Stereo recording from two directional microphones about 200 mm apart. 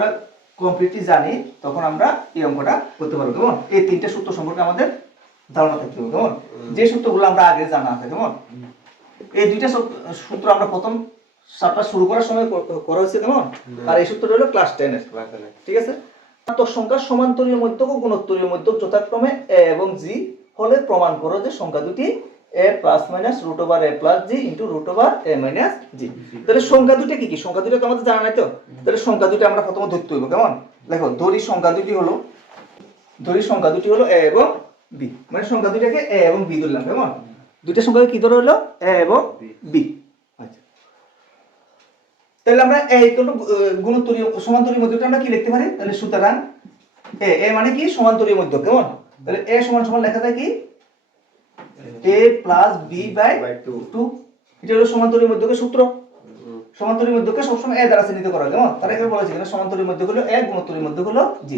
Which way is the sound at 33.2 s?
15° left (ahead or behind).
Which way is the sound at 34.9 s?
55° left (ahead or behind).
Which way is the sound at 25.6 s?
30° left (ahead or behind).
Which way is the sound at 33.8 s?
40° left (ahead or behind).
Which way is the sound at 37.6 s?
25° left (ahead or behind).